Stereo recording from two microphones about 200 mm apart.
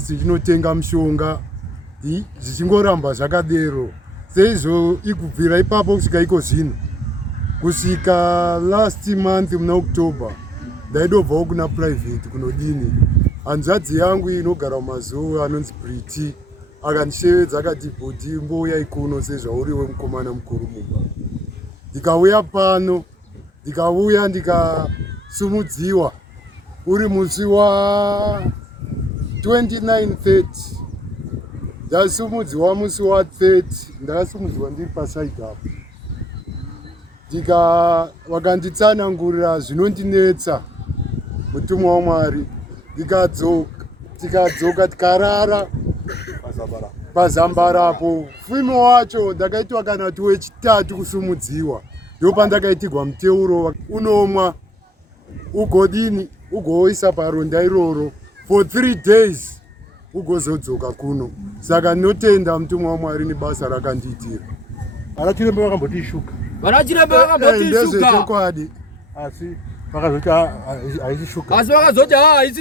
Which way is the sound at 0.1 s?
15° right (ahead or behind).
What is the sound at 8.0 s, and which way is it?
Speech, 15° right (ahead or behind).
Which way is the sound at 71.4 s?
45° left (ahead or behind).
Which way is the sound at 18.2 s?
15° right (ahead or behind).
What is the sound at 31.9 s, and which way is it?
Speech, 20° right (ahead or behind).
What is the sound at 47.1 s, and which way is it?
Speech, 15° right (ahead or behind).